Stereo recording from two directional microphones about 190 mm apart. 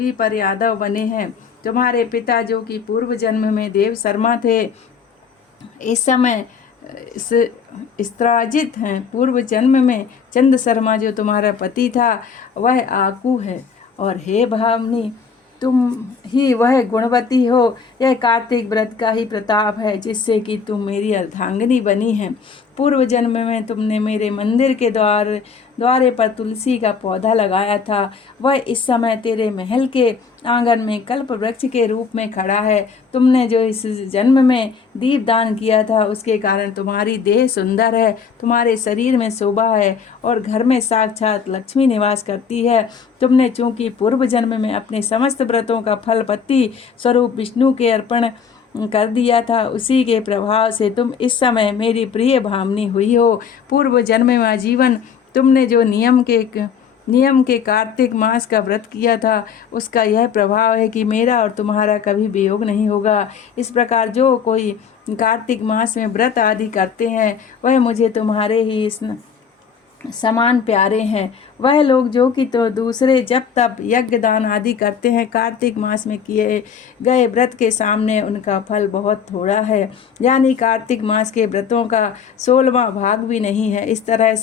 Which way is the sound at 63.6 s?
35° left (ahead or behind).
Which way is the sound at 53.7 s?
55° left (ahead or behind).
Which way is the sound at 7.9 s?
45° left (ahead or behind).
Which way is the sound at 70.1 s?
20° left (ahead or behind).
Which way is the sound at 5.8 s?
40° left (ahead or behind).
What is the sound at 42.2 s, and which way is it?
Speech, 35° left (ahead or behind).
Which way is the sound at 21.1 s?
40° left (ahead or behind).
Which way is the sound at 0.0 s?
50° left (ahead or behind).